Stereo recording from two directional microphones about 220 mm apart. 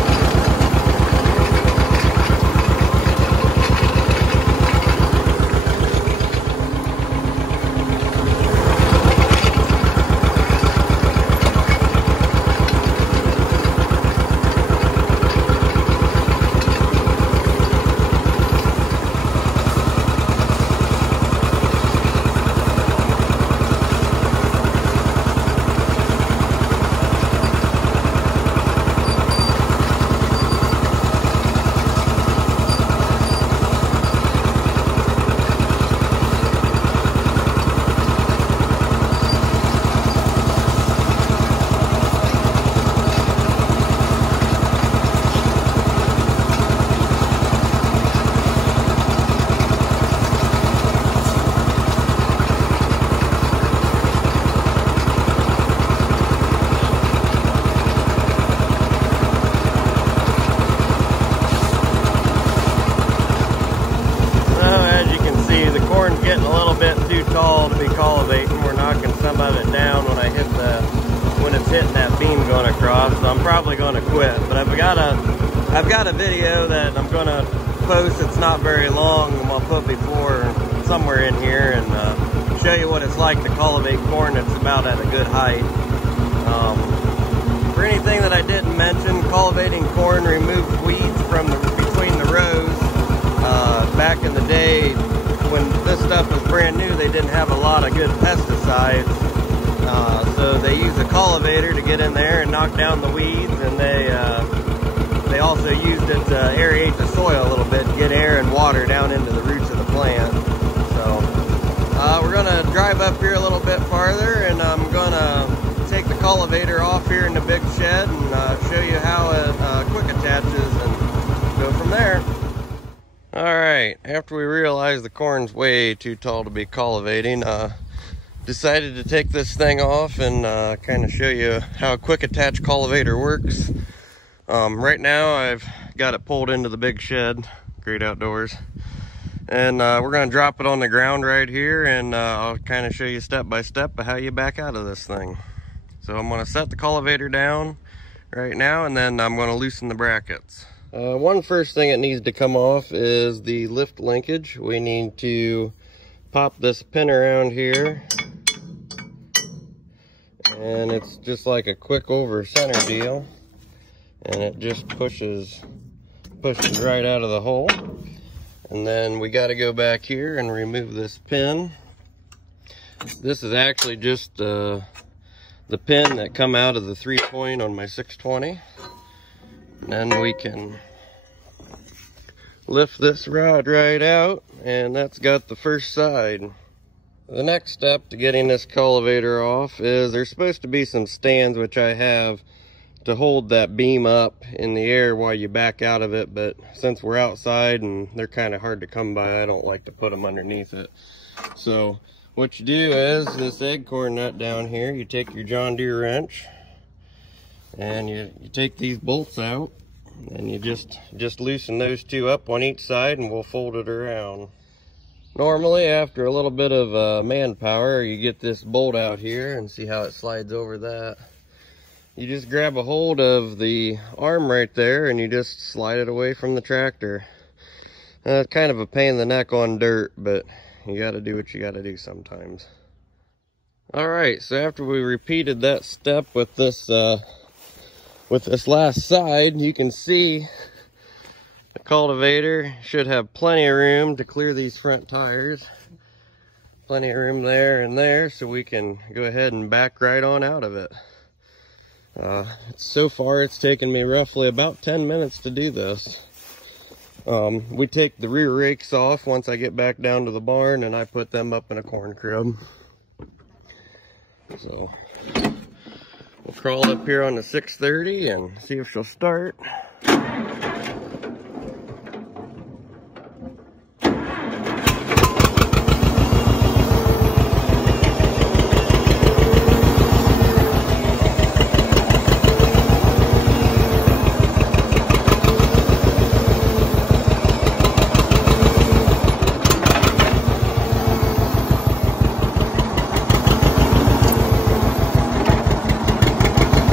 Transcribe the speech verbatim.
Getting a little bit too tall to be cultivating. We're knocking some of it down when I hit the when it's hitting that beam going across, so I'm probably going to quit. But I've got a I've got a video that I'm going to post. It's not very long, and I'll put before somewhere in here and uh, show you what it's like to cultivate corn that's about at a good height. Um, for anything that I didn't mention, cultivating corn removes weeds from the between the rows. Uh, back in the day, when this stuff was brand new, they didn't have a lot of good pesticides, uh, so they use a cultivator to get in there and knock down the weeds, and they uh, they also used it to aerate the soil a little bit, get air and water down into the roots of the plant. So uh, we're gonna drive up here a little bit farther, and I'm gonna take the cultivator off here in the big shed and uh, show you how it uh, quick attaches and go from there. Alright, after we realized the corn's way too tall to be cultivating, uh, decided to take this thing off and uh, kind of show you how a quick attach cultivator works. Um, right now I've got it pulled into the big shed, Great Outdoors, and uh, we're going to drop it on the ground right here, and uh, I'll kind of show you step by step of how you back out of this thing. So I'm going to set the cultivator down right now, and then I'm going to loosen the brackets. Uh, one first thing that needs to come off is the lift linkage. We need to pop this pin around here, and it's just like a quick over center deal, and it just pushes pushes right out of the hole. And then we got to go back here and remove this pin. This is actually just uh, the pin that come out of the three point on my six twenty. And then we can lift this rod right out, and that's got the first side. The next step to getting this cultivator off is there's supposed to be some stands, which I have, to hold that beam up in the air while you back out of it, but since we're outside and they're kind of hard to come by, I don't like to put them underneath it. So what you do is this acorn nut down here, you take your John Deere wrench, and you, you take these bolts out, and you just just loosen those two up on each side, and we'll fold it around. Normally, after a little bit of uh, manpower, you get this bolt out here, and see how it slides over that. You just grab a hold of the arm right there, and you just slide it away from the tractor. Uh, it's kind of a pain in the neck on dirt, but you got to do what you got to do sometimes. Alright, so after we repeated that step with this uh, with this last side, you can see the cultivator should have plenty of room to clear these front tires. Plenty of room there and there, so we can go ahead and back right on out of it. Uh, so far it's taken me roughly about ten minutes to do this. Um, we take the rear rakes off once I get back down to the barn, and I put them up in a corn crib. So we'll crawl up here on the six thirty and see if she'll start.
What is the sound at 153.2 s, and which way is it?
Speech, 20° left (ahead or behind).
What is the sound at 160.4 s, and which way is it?
Cutlery, 10° left (ahead or behind).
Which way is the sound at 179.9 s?
5° left (ahead or behind).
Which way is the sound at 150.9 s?
15° left (ahead or behind).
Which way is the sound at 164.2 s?
5° left (ahead or behind).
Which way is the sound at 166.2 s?
5° left (ahead or behind).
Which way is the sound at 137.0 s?
5° left (ahead or behind).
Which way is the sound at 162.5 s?
5° left (ahead or behind).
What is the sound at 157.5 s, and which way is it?
Hammer, 5° left (ahead or behind).